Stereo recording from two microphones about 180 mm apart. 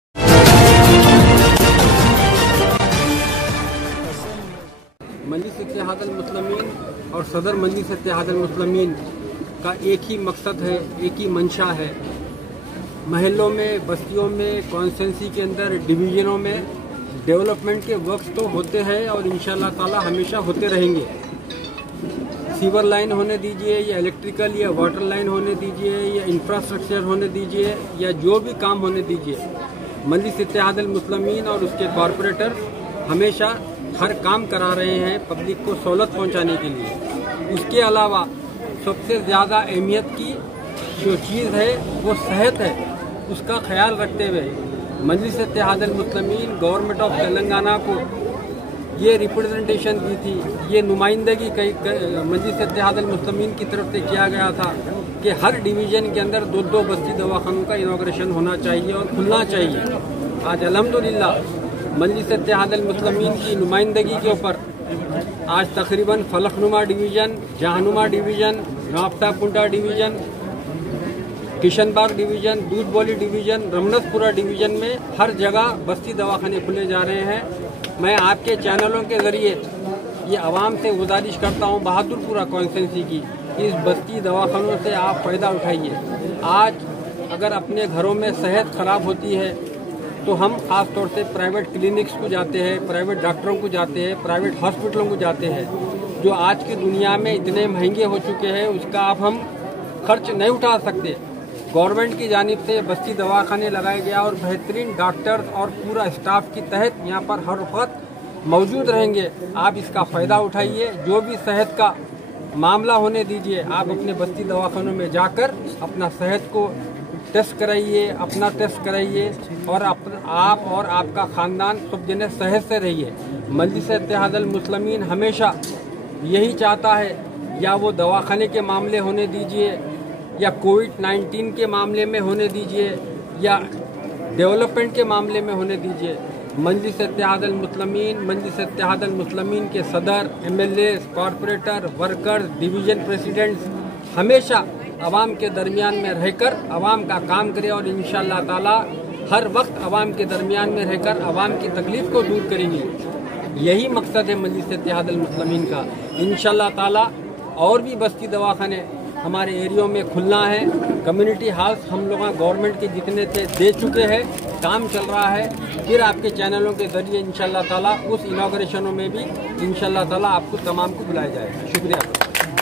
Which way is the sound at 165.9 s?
5° left (ahead or behind).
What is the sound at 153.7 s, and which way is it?
Speech, 5° left (ahead or behind).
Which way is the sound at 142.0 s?
10° left (ahead or behind).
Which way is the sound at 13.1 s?
15° left (ahead or behind).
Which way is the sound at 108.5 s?
10° left (ahead or behind).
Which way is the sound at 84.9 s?
5° left (ahead or behind).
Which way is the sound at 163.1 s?
5° left (ahead or behind).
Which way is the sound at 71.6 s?
5° left (ahead or behind).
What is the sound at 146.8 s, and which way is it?
A man's voice, 5° left (ahead or behind).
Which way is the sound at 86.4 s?
5° left (ahead or behind).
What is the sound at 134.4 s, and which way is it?
Speech, 5° left (ahead or behind).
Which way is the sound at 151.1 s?
5° left (ahead or behind).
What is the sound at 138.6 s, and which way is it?
Speech, 10° left (ahead or behind).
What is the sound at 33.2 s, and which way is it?
A man's voice, 15° left (ahead or behind).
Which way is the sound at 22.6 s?
15° left (ahead or behind).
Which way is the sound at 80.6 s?
10° left (ahead or behind).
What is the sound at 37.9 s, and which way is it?
Speech, 10° left (ahead or behind).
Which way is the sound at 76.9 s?
5° left (ahead or behind).